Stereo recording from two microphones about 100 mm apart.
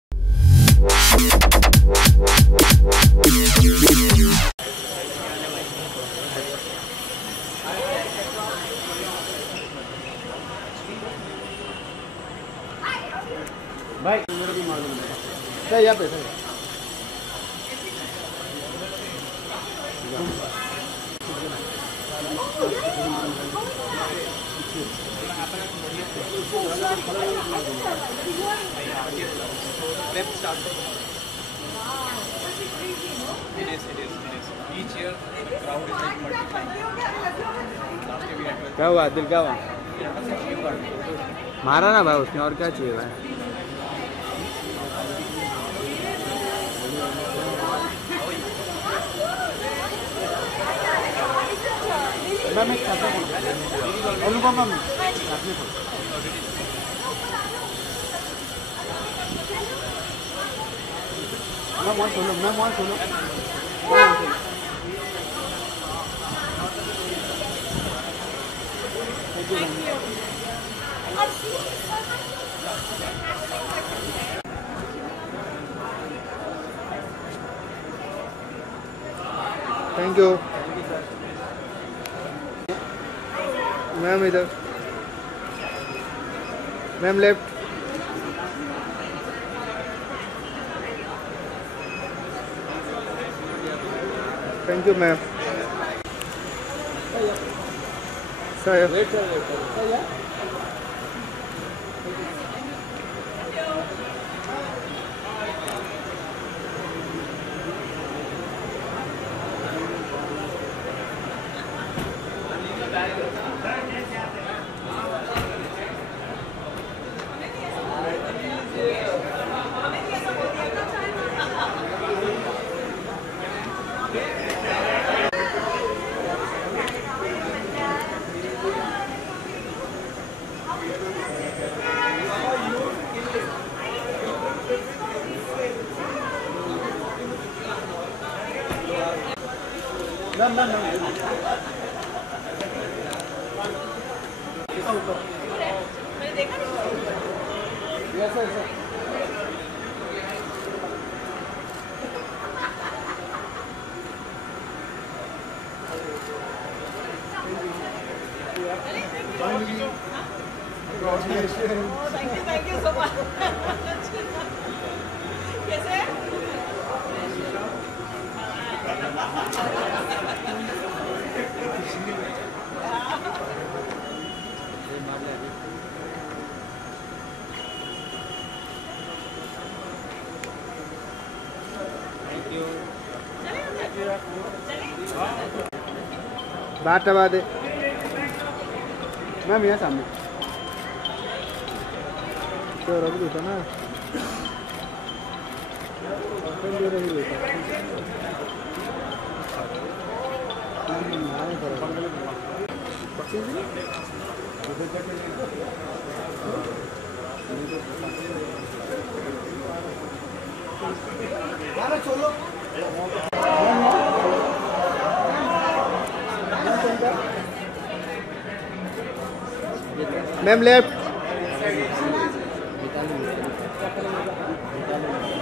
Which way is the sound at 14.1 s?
60° right (ahead or behind).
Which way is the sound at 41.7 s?
45° left (ahead or behind).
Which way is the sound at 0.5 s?
Centre (ahead or behind).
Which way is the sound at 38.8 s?
45° left (ahead or behind).